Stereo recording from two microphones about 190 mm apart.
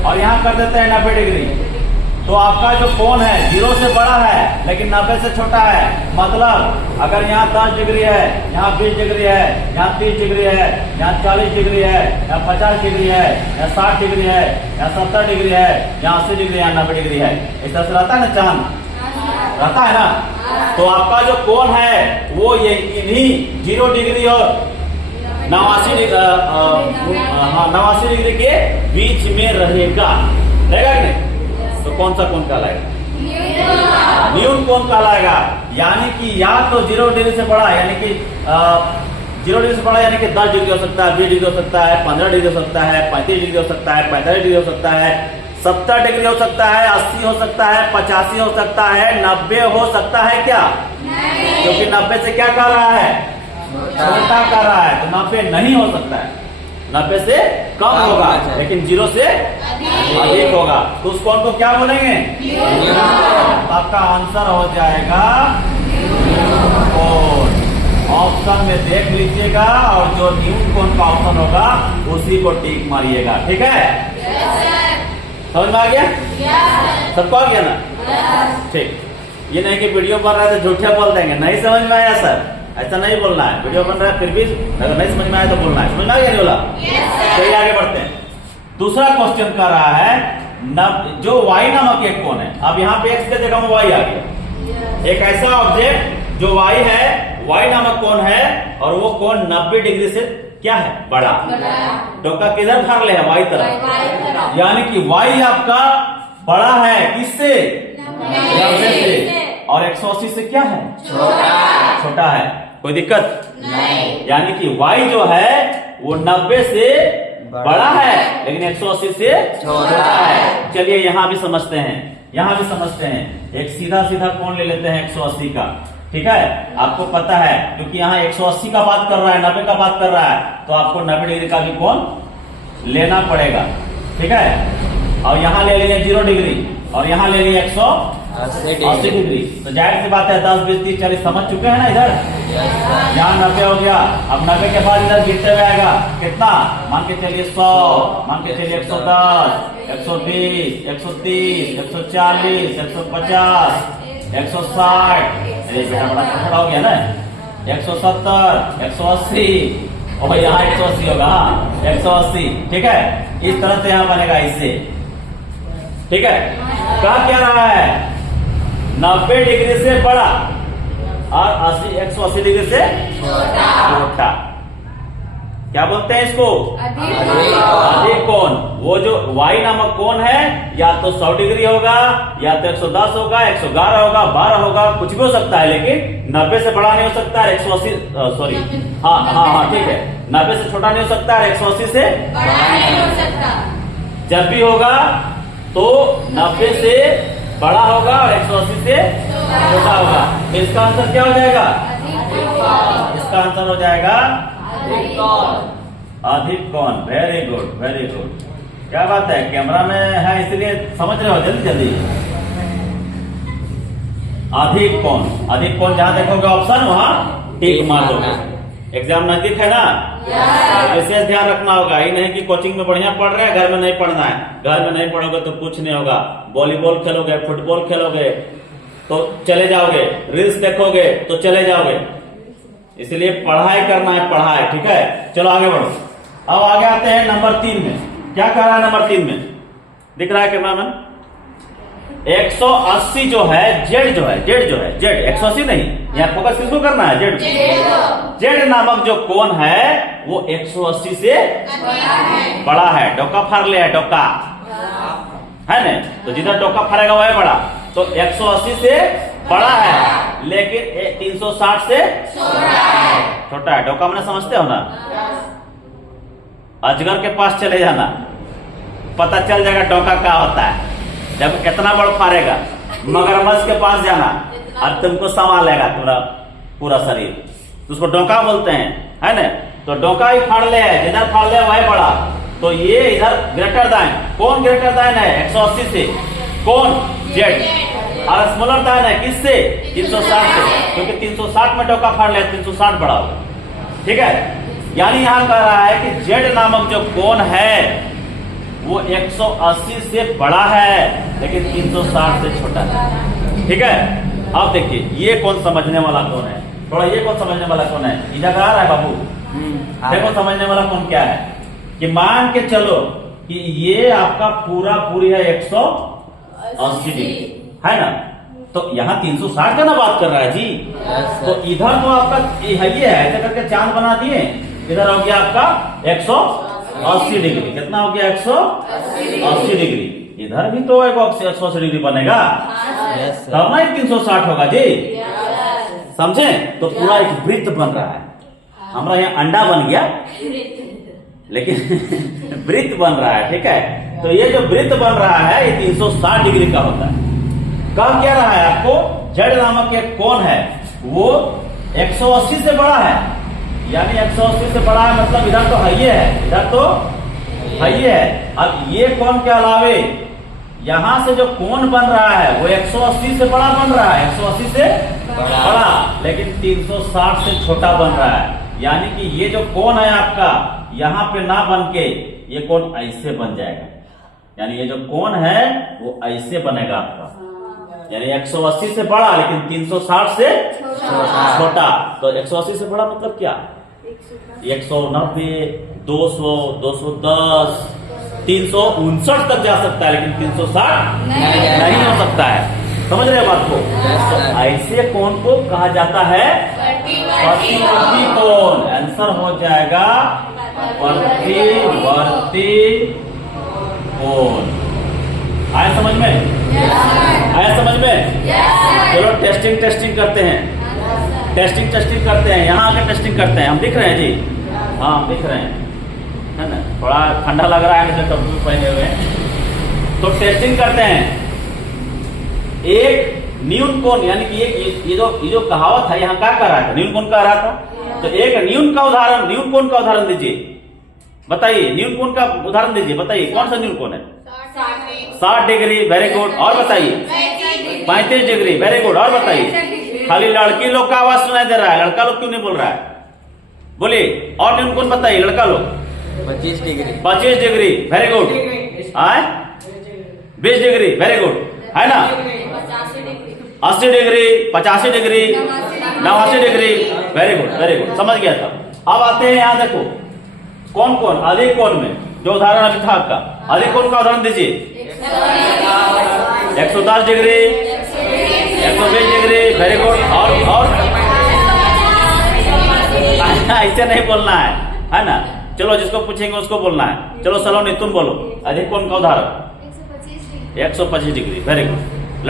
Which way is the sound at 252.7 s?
Centre (ahead or behind).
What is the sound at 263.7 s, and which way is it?
A man's voice, centre (ahead or behind).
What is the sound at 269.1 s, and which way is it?
A man's voice, centre (ahead or behind).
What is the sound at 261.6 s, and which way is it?
A man's voice, 5° left (ahead or behind).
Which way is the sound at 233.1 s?
35° right (ahead or behind).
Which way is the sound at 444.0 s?
Centre (ahead or behind).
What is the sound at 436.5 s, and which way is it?
A man's voice, 10° left (ahead or behind).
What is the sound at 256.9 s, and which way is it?
A man's voice, centre (ahead or behind).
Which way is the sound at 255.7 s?
5° left (ahead or behind).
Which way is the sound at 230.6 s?
35° right (ahead or behind).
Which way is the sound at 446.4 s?
20° left (ahead or behind).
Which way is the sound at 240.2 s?
5° left (ahead or behind).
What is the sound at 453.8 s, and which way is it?
A man's voice, centre (ahead or behind).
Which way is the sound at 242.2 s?
5° left (ahead or behind).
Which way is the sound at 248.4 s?
5° left (ahead or behind).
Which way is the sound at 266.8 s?
Centre (ahead or behind).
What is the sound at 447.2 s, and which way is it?
A man's voice, 5° right (ahead or behind).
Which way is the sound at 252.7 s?
Centre (ahead or behind).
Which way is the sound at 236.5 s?
20° right (ahead or behind).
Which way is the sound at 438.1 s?
10° left (ahead or behind).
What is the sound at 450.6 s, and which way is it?
A man's voice, 5° right (ahead or behind).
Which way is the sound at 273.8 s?
15° right (ahead or behind).